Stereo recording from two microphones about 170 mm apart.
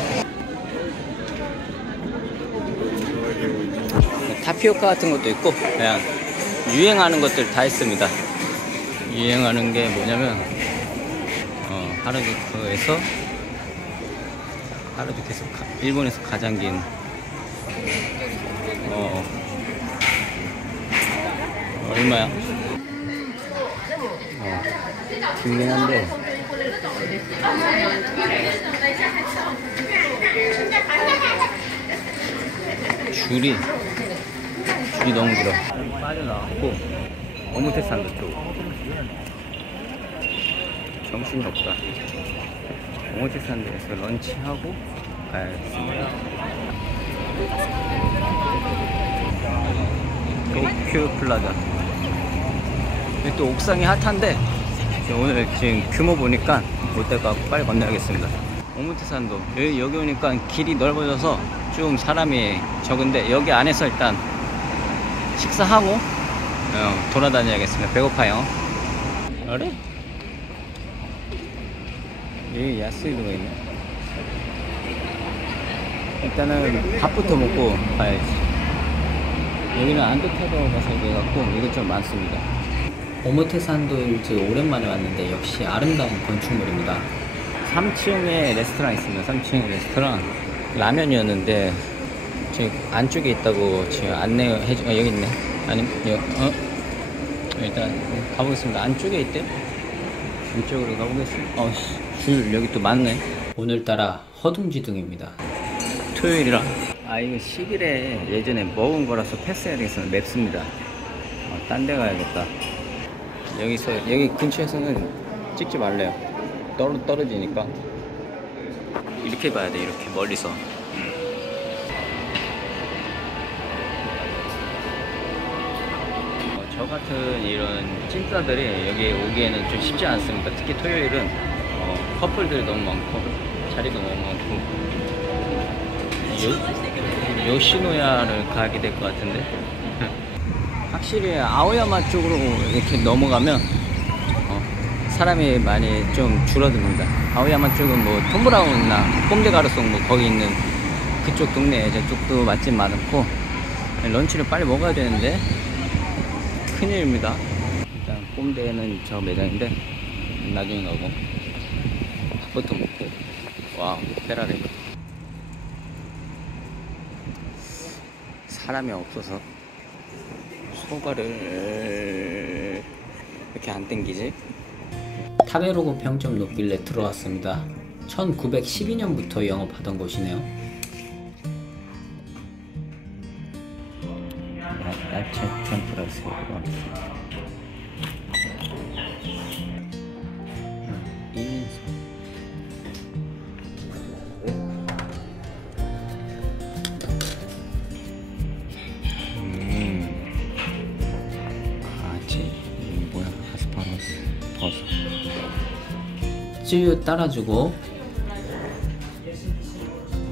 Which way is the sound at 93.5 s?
10° right (ahead or behind).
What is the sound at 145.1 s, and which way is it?
Speech, 5° right (ahead or behind).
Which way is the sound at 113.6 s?
5° right (ahead or behind).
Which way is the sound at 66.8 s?
Centre (ahead or behind).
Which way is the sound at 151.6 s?
5° right (ahead or behind).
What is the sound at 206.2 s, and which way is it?
Speech, centre (ahead or behind).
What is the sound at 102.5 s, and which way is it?
Speech, 15° right (ahead or behind).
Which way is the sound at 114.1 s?
20° right (ahead or behind).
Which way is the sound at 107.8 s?
15° right (ahead or behind).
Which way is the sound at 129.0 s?
20° left (ahead or behind).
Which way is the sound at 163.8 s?
15° right (ahead or behind).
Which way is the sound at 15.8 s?
Centre (ahead or behind).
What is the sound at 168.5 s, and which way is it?
Speech, 15° right (ahead or behind).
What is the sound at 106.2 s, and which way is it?
Speech, 10° right (ahead or behind).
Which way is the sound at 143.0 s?
5° right (ahead or behind).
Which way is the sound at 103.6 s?
Centre (ahead or behind).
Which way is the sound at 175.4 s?
Centre (ahead or behind).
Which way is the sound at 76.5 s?
15° right (ahead or behind).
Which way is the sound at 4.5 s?
10° left (ahead or behind).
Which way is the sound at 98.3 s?
10° left (ahead or behind).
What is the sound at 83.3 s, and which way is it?
Speech, centre (ahead or behind).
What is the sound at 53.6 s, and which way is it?
Speech, 5° right (ahead or behind).